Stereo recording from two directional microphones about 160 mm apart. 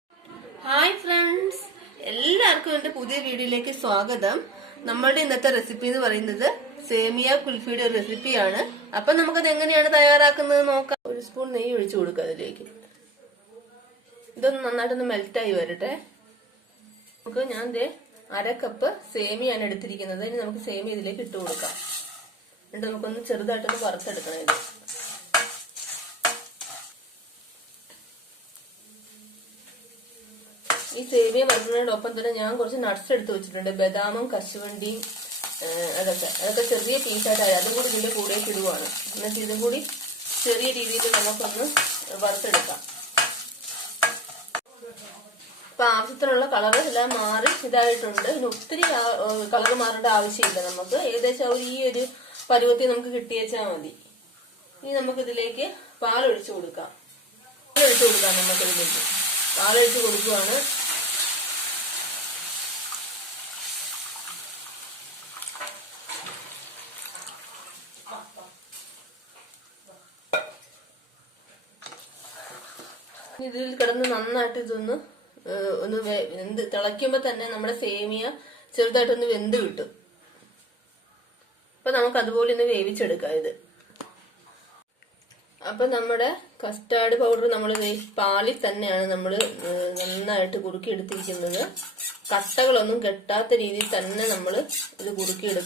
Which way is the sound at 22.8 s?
15° left (ahead or behind).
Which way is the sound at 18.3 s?
20° left (ahead or behind).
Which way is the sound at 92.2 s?
35° left (ahead or behind).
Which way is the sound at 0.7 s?
35° right (ahead or behind).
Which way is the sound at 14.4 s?
Centre (ahead or behind).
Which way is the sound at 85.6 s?
25° left (ahead or behind).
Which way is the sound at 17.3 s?
10° left (ahead or behind).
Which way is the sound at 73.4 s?
25° left (ahead or behind).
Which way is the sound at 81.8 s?
10° left (ahead or behind).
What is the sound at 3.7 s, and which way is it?
A woman's voice, 30° right (ahead or behind).